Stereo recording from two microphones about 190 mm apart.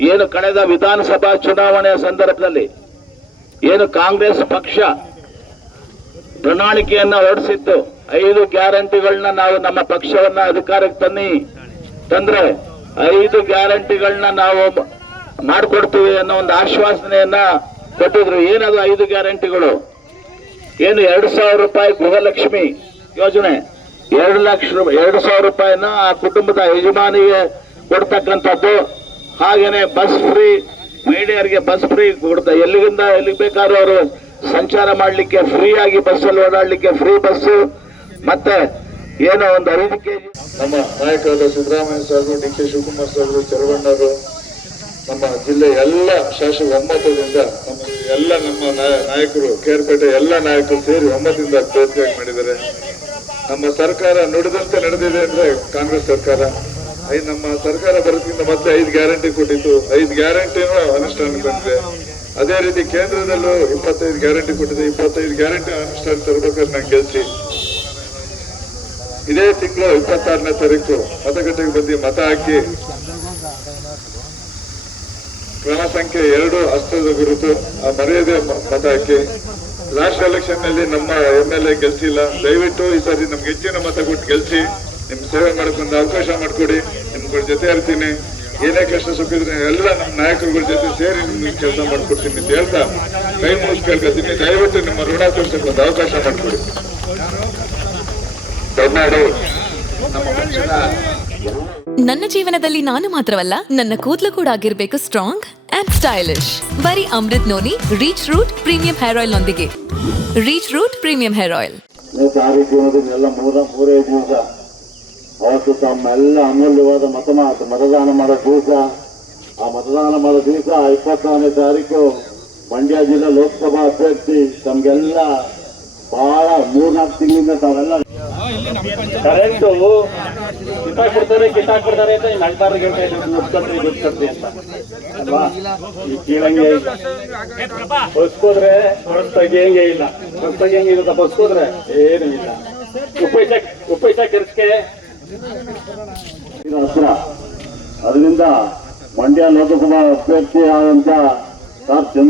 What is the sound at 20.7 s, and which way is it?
A man's voice, 5° right (ahead or behind).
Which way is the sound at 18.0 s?
5° left (ahead or behind).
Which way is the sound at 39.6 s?
5° right (ahead or behind).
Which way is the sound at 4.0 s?
5° left (ahead or behind).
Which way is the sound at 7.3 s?
5° left (ahead or behind).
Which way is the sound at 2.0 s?
Centre (ahead or behind).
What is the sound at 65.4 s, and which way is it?
A man's voice, centre (ahead or behind).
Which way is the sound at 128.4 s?
40° left (ahead or behind).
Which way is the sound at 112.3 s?
45° right (ahead or behind).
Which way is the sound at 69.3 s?
Centre (ahead or behind).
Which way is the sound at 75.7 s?
Centre (ahead or behind).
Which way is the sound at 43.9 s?
Centre (ahead or behind).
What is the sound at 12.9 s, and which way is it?
A man's voice, 5° left (ahead or behind).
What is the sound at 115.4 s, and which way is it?
A man's voice, 45° right (ahead or behind).